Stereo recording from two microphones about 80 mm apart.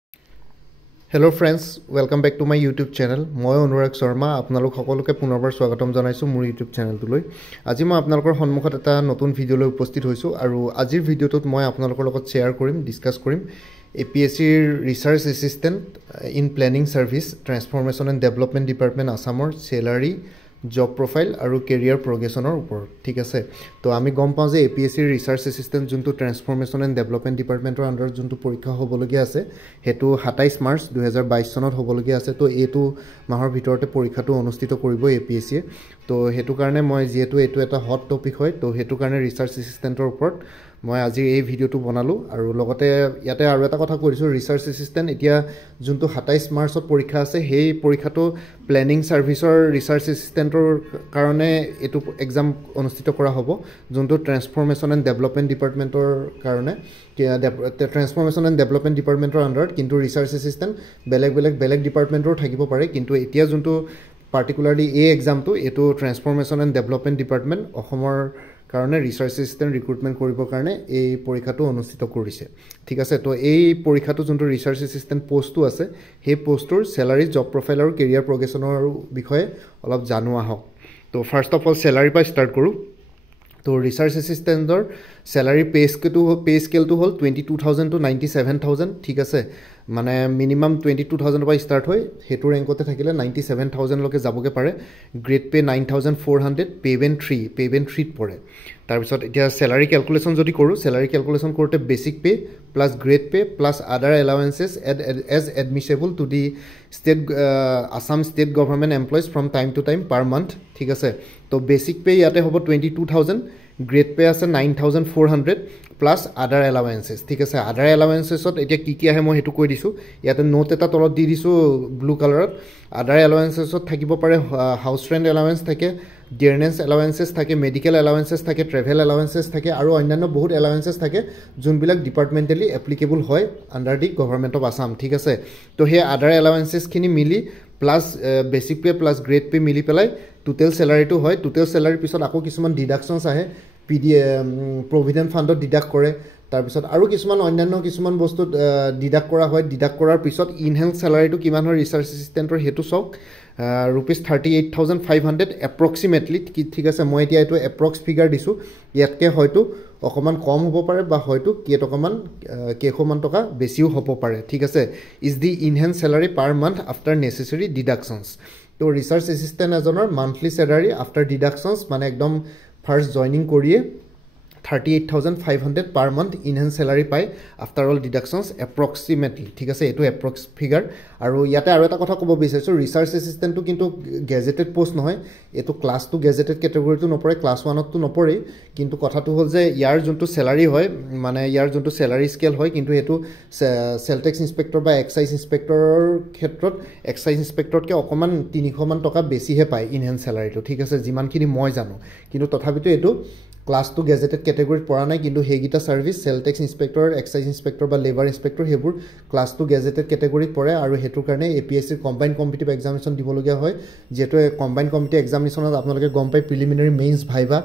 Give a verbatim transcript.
Hello friends, welcome back to my YouTube channel. মই অনুৰাগ শৰ্মা আপোনালোক সকলোকে পুনৰবাৰ স্বাগতম জনাইছো মোৰ YouTube চেনেলটোলৈ। আজি মই আপোনালোকৰ সন্মুখত এটা নতুন ভিডিও লৈ উপস্থিত হৈছো আৰু আজিৰ ভিডিওটোত মই আপোনালোকৰ লগত share Karim, discuss Karim A P S C Research Assistant in Planning Service, Transformation and Development Department Assamor salary, job profile আৰু career progressionৰ ওপৰত ঠিক আছে। তো আমি গম পাওঁ যে A P S C Research Assistant যোনটো Transformation and Development Departmentor under যোনটো পৰীক্ষা হ'বলগীয়া আছে হেতু সাতাইশ মাৰ্চ দুই হাজাৰ বাইশ চনত হ'বলগীয়া আছে। তো এটো মাহৰ ভিতৰতে পৰীক্ষাটো অনুষ্ঠিত কৰিব A P S C। তো হেতু কাৰণে মই যেহেতু এটো এটা হট টপিক হয় তো হেতু কাৰণে ৰিসাৰ্চ এসিস্ট্যান্টৰ ওপৰত মই আজি এই ভিডিওটো বনালো আৰু লগতে ইয়াতে আৰু এটা কথা কৈছো ৰিসাৰ্চ এসিস্ট্যান্ট এতিয়া যোনটো সাতাইশ মাৰ্চত পৰীক্ষা আছে সেই পৰীক্ষাটো প্ল্যানিং সাৰ্ভিসৰ ৰিসাৰ্চ এসিস্ট্যান্টৰ কাৰণে এটো এক্সাম অনুষ্ঠিত কৰা হ'ব যোনটো ট্ৰান্সফৰমেশন এণ্ড ডেভেলপমেন্ট ডিপাৰ্টমেন্টৰ কাৰণে ট্ৰান্সফৰমেশন এণ্ড ডেভেলপমেন্ট ডিপাৰ্টমেন্টৰ আন্ডাৰত কিন্তু ৰিসাৰ্চ এসিস্ট্যান্ট বেলেগ বেলেগ বেলেগ ডিপাৰ্টমেন্টৰ থাকিব পাৰে কিন্তু এতিয়া যোনটো particularly a exam to eto transformation and development department অসমৰ কাৰণে ৰিসাৰ্চ এসিস্ট্যান্ট ৰিক্ৰুটমেন্ট কৰিবৰ কাৰণে এই পৰীক্ষাটো অনুষ্ঠিত কৰিছে ঠিক আছে। তো এই পৰীক্ষাটো যোনটো ৰিসাৰ্চ এসিস্ট্যান্ট পোষ্টটো আছে সেই পোষ্টৰ স্যালাৰি, জব প্ৰফাইল আৰু কেৰিয়াৰ প্ৰগ্ৰেছনৰ বিষয়ে অলপ জানোৱা হওক। তো ফাৰ্স্ট অফ অল স্যালাৰি পা ষ্টাৰ্ট কৰো। তো ৰিসাৰ্চ এসিস্ট্যান্টৰ স্যালাৰি পে স্কেলটো পে স্কেলটো হল twenty-two thousand to ninety-seven thousand ঠিক আছে। মানে মিনিমাম twenty-two thousand পৰা ষ্টাৰ্ট হয় হেতু ৰেংকতে থাকিলে ninety-seven thousand লকে যাবগে পাৰে। Grade pay nine thousand four hundred, পেভেন three পেভেন three ত পৰে। তাৰ পিছত এতিয়া স্যালাৰি ক্যালকুলেশন যদি কৰো স্যালাৰি ক্যালকুলেশন করতে basic pay plus grade pay plus other allowances age এডমিসেবল to the state Assam state government employees from time to time per month ঠিক আছে। তো বেসিক পে ইয়াতে হ'ব twenty-two thousand, গ্ৰেড পে আছে nine thousand four hundred plus আদার allowances ঠিক আছে। আদার অ্যালাউন্সেসত এতিয়া কি কি আহে মই হেতু কৈ দিছো ইয়াতে নোট এটা তলত দি দিছো ব্লু কালাৰত। আদার অ্যালাউন্সেসত থাকিব পাৰে হাউস ৰেন্ট অ্যালাউন্স থাকে, ডিয়াৰনেস অ্যালাউন্সেস থাকে, মেডিকেল অ্যালাউন্সেস থাকে, ট্ৰেভেল অ্যালাউন্সেস থাকে আৰু অন্যান্য বহুত অ্যালাউন্সেস থাকে যোনবিলাক ডিপাৰ্টমেন্টালি এপ্লিকেবল হয় under the government of Assam ঠিক আছে। তো হে আদার অ্যালাউন্সেস খিনি মিলি plus basic pay plus grade pay মিলি পেলাই টোটাল স্যালাৰিটো হয়। টোটাল স্যালাৰি পিছত আকৌ কিছুমান ডিডাকশনস আহে পি ডি প্ৰভিডেন্ট ফাণ্ডত ডিডাক্ট কৰে তাৰ পিছত আৰু কিছুমান অন্যান্য কিছুমান বস্তু ডিডাক্ট কৰা হয়। ডিডাক্ট কৰাৰ পিছত ইনহেন্স স্যালাৰিটো কিমান হয় ৰিসাৰ্চ এসিস্ট্যান্টৰ হেতু চক rupees thirty-eight thousand five hundred approximately ঠিক আছে। মই এতিয়া এটো এপ্ৰক্স ফিগাৰ দিছো ইয়াতকে হয়তো অকমান কম হ'ব পাৰে বা হয়তো কেটকমান কেখমান টকা বেছিও হ'ব পাৰে ঠিক আছে। Is the enhance স্যালাৰি per month after নেসেসাৰি ডিডাকশনস। তো ৰিসাৰ্চ এসিস্ট্যান্ট এজনৰ মান্থলি স্যালাৰি আফটাৰ ডিডাকশনস মানে একদম ফার্স্ট জয়নিং কৰিয়ে thirty-eight thousand five hundred per month enhanced salary পাই after all deductions approximately ঠিক আছে। এটো এপ্ৰক্স ফিগাৰ আৰু ইয়াতে আৰু এটা কথা ক'ব বিচাৰিছো ৰিসাৰ্চ এসিস্ট্যান্টটো কিন্তু গেজেটেড পোষ্ট নহয়। এটো ক্লাস টু গেজেটেড ক্যাটাগৰিটো নপৰে, ক্লাস one তো নপৰে কিন্তু কথাটো হল যে ইয়াৰ যোনটো স্যালাৰি হয় মানে ইয়াৰ যোনটো স্যালাৰি স্কেল হয় কিন্তু এটো সেল টেক্স ইন্সপেক্টৰ বা এক্সাইজ ইন্সপেক্টৰৰ ক্ষেত্ৰত এক্সাইজ ইন্সপেক্টৰতকে অকমান তিনিশ মান টকা বেছিহে পায় ইনহেন্স স্যালাৰিটো ঠিক আছে যিমানখিনি মই জানো। কিন্তু তথাপিতো এটো ক্লাস টু গেজেটেড ক্যাটাগৰিত পৰা নাই কিন্তু হেগিটা service sell text inspector, excise inspector বা labour inspector হেবোৰ class two gazetted ক্যাটাগৰিত পৰে আৰু হেতুৰ কাৰণে A P S C combined competitive examination দিবলগীয়া হয়। যেটো কম্বাইন্ড কম্পিটিটিভ এক্সামিনেশনত আপোনালোকে গম পাই প্ৰিলিমিনাৰী মেইনছ ভাইভা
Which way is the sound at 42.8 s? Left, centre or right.
Right.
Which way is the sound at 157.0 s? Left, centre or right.
Right.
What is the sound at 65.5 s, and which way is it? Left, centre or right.
Speech, centre.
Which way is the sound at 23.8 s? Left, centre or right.
Centre.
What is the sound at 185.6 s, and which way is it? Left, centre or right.
Speech, right.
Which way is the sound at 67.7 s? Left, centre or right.
Right.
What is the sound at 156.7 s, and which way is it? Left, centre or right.
Speech, right.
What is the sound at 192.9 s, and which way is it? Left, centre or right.
Speech, right.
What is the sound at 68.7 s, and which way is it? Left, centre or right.
Speech, centre.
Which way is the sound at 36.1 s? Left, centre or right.
Centre.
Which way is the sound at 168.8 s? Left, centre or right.
Right.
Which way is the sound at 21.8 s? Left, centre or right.
Centre.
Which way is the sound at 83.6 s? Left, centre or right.
Centre.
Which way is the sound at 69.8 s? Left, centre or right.
Right.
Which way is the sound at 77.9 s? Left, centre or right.
Right.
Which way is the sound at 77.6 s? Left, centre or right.
Right.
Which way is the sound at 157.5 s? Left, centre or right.
Right.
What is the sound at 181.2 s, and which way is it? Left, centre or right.
A man's voice, right.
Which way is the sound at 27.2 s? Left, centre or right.
Right.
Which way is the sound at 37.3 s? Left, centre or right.
Right.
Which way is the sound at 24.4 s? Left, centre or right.
Right.